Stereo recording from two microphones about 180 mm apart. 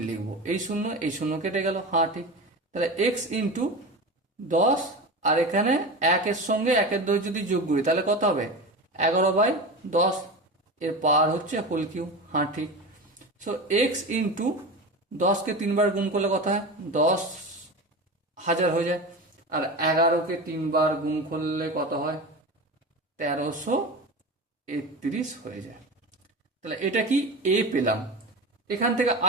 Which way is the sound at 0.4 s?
45° right (ahead or behind).